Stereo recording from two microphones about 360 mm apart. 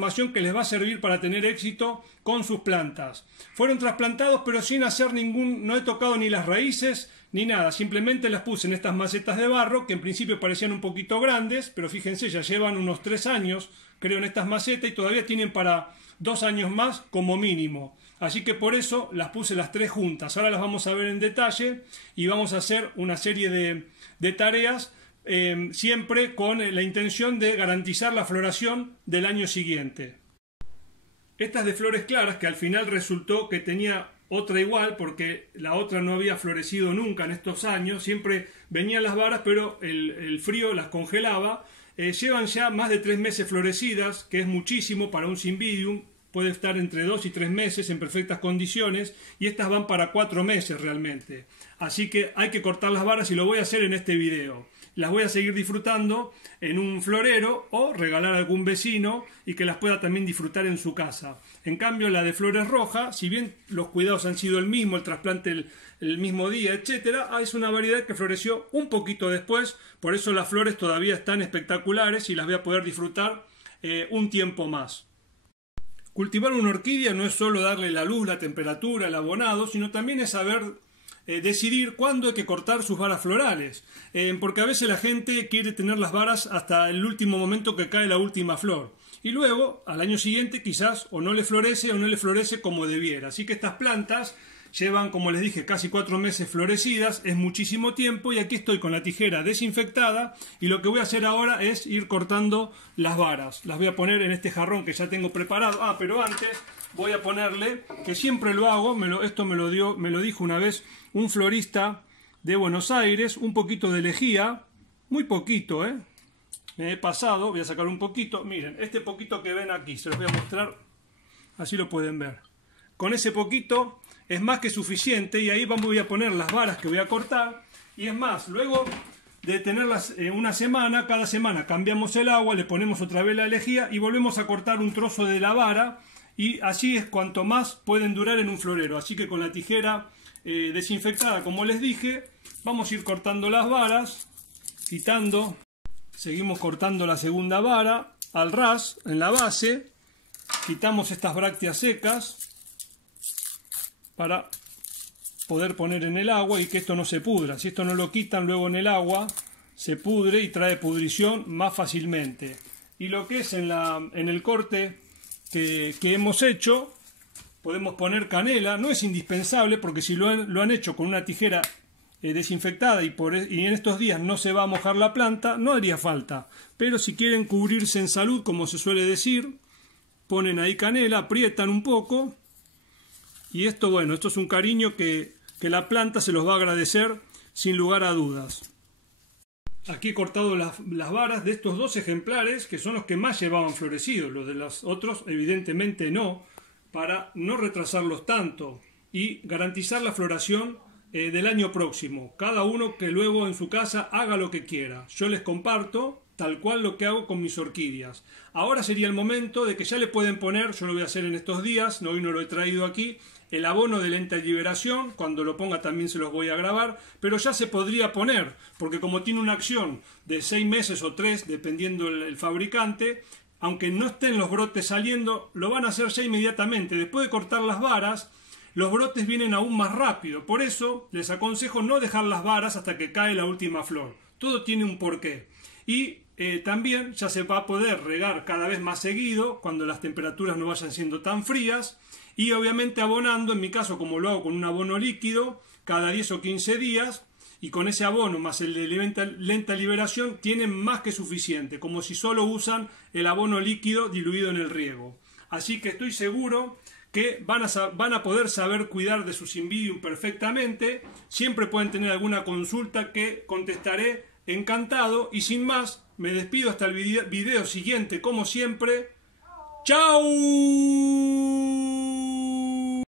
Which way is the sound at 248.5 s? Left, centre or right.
Centre.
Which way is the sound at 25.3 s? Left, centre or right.
Centre.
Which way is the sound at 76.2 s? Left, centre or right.
Centre.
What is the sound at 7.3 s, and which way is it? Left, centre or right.
Speech, centre.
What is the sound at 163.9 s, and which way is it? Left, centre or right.
Speech, centre.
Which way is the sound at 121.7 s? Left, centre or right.
Centre.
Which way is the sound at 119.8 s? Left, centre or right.
Left.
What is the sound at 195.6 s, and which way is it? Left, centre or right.
Speech, centre.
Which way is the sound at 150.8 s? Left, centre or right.
Centre.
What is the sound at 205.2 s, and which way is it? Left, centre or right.
Speech, centre.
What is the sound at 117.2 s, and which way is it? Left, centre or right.
Speech, left.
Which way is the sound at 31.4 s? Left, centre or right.
Left.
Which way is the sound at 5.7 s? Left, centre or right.
Centre.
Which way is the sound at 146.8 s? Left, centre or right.
Centre.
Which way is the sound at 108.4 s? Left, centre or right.
Left.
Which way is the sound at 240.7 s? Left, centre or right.
Left.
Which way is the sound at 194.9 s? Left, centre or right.
Left.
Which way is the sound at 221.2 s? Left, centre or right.
Centre.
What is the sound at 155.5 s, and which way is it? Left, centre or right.
Speech, centre.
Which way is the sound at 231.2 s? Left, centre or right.
Left.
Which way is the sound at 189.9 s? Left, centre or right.
Left.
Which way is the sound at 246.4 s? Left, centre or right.
Centre.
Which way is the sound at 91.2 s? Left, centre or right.
Centre.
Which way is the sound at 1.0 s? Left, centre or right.
Centre.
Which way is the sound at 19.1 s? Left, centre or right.
Centre.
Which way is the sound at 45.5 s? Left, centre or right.
Left.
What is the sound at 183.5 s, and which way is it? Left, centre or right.
Speech, centre.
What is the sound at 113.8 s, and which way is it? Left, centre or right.
Speech, centre.